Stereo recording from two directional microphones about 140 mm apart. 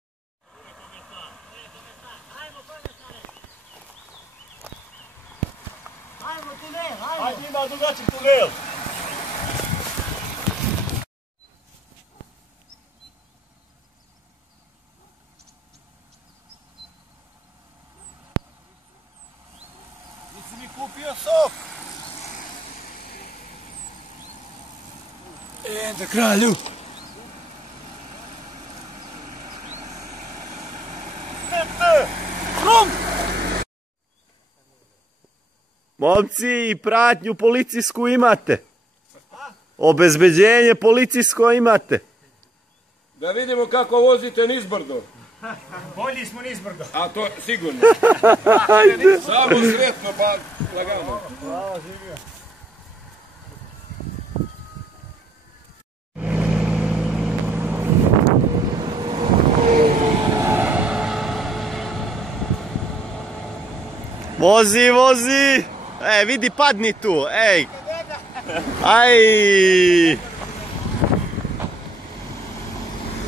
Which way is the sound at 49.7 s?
80° right.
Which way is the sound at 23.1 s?
90° left.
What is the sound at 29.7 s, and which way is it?
Vehicle, 55° right (ahead or behind).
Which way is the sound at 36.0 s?
10° right (ahead or behind).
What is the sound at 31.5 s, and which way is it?
Vehicle, 45° right (ahead or behind).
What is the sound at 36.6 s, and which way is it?
A man's voice, 10° right (ahead or behind).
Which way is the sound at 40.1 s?
Centre (ahead or behind).